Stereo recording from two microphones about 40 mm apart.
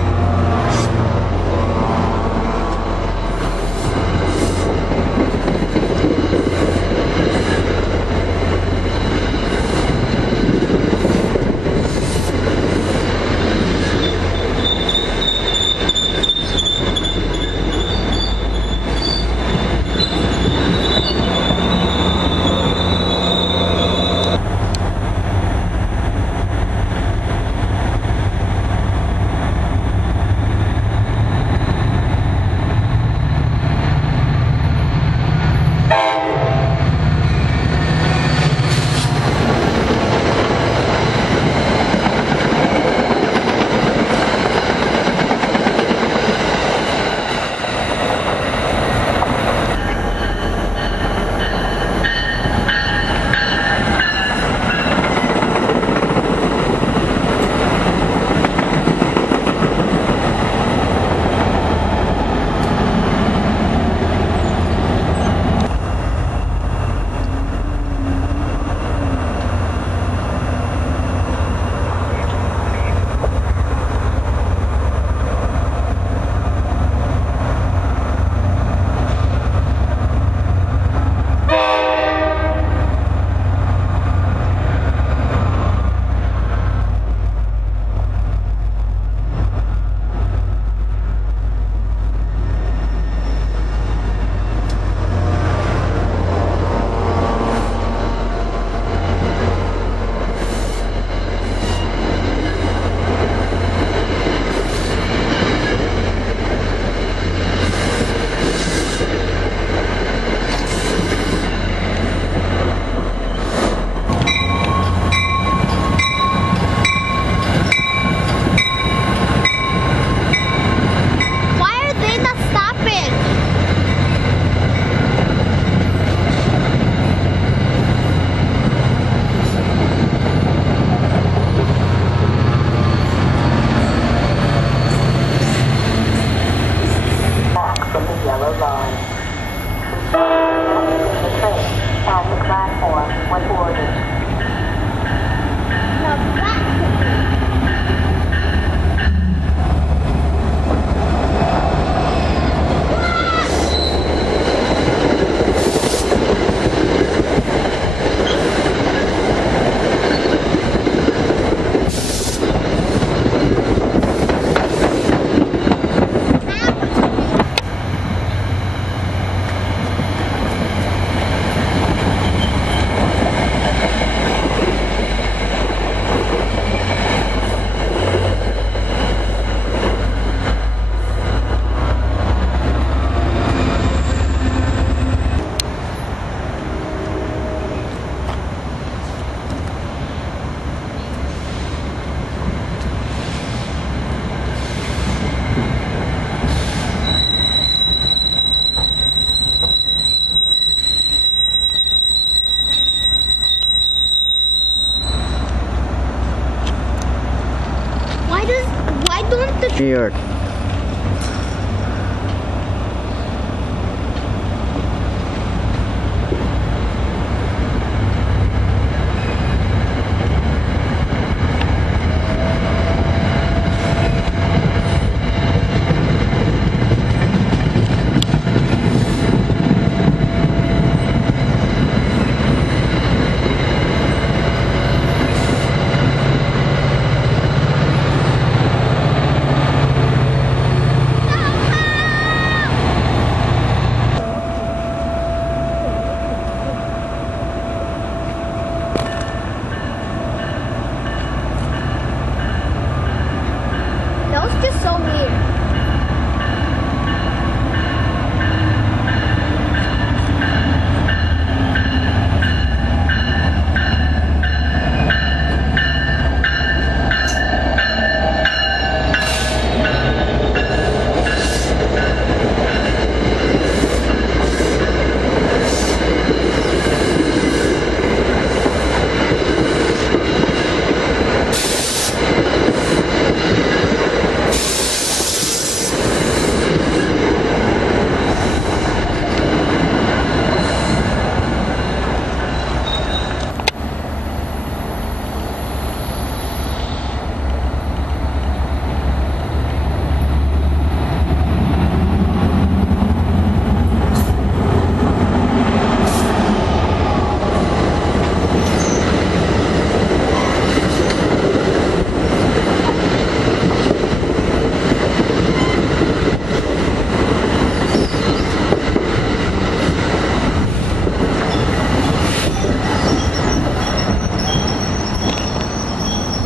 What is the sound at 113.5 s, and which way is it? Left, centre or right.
Train, centre.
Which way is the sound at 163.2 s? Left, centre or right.
Centre.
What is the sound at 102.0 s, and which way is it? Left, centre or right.
Train, centre.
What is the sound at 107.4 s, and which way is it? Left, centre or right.
Train, centre.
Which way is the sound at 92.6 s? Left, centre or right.
Left.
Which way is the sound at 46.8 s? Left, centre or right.
Centre.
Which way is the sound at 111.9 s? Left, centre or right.
Left.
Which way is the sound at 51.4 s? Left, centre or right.
Left.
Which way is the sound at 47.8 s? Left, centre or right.
Left.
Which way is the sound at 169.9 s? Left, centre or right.
Centre.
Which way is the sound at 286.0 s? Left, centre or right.
Centre.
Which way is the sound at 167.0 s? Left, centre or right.
Left.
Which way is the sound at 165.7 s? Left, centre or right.
Left.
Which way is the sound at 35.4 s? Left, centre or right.
Left.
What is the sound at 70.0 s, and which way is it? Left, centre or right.
Vehicle, left.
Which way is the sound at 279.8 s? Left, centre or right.
Centre.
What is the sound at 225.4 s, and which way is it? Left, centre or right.
Vehicle, centre.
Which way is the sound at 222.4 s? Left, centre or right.
Centre.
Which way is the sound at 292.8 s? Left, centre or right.
Centre.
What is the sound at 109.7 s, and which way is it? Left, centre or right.
Train, centre.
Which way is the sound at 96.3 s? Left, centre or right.
Centre.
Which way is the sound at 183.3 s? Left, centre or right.
Centre.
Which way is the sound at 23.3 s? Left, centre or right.
Centre.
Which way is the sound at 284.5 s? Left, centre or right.
Centre.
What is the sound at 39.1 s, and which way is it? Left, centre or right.
Vehicle, centre.